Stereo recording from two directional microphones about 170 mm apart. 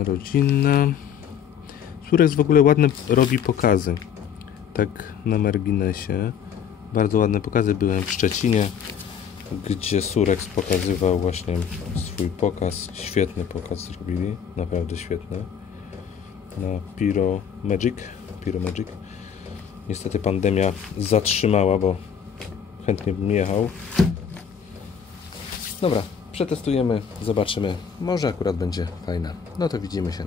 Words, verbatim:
Rodzinna. Surex w ogóle ładne robi pokazy. Tak na marginesie. Bardzo ładne pokazy. Byłem w Szczecinie, gdzie Surex pokazywał właśnie swój pokaz. Świetny pokaz zrobili. Naprawdę świetny. Na Pyro Magic. Pyro Magic. Niestety pandemia zatrzymała, bo chętnie bym jechał. Dobra, przetestujemy, zobaczymy. Może akurat będzie fajna. No to widzimy się.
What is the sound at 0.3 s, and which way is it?
Speech, 60° left (ahead or behind).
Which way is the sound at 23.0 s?
40° left (ahead or behind).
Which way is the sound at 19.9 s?
40° left (ahead or behind).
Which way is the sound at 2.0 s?
60° left (ahead or behind).